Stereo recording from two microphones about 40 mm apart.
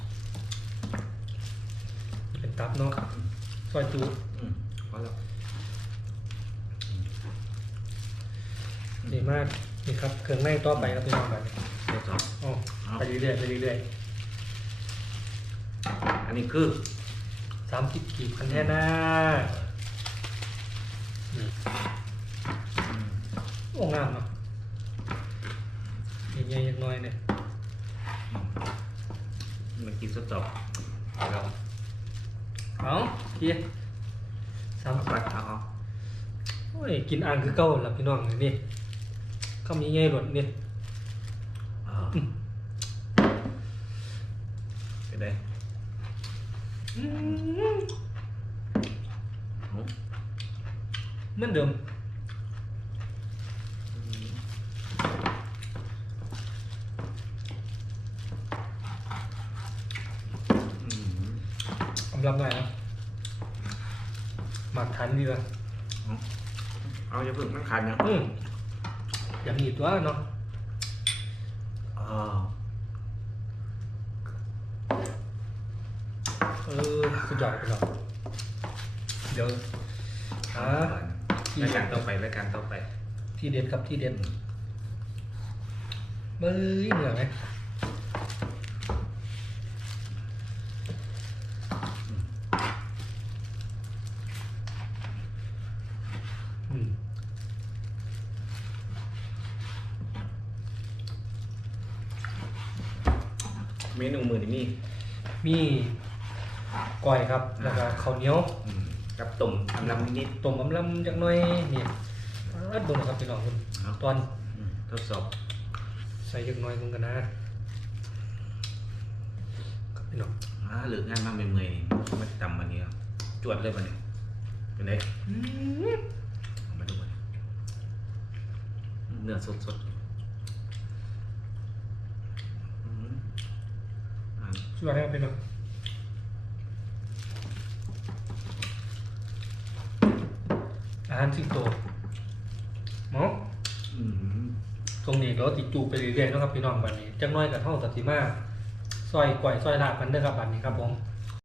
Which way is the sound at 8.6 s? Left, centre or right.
Centre.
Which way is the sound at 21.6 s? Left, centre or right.
Centre.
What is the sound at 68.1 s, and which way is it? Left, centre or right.
Speech, left.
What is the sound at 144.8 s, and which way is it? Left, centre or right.
Speech, centre.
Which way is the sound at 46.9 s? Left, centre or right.
Left.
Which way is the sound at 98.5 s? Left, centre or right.
Centre.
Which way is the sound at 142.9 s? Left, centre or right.
Centre.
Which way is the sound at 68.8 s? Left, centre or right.
Left.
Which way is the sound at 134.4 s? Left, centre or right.
Left.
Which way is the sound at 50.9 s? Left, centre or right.
Left.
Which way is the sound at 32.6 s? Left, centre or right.
Left.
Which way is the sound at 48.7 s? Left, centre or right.
Centre.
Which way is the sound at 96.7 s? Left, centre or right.
Centre.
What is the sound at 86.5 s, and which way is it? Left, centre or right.
Chopping, left.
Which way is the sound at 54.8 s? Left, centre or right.
Centre.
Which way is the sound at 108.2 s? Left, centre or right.
Centre.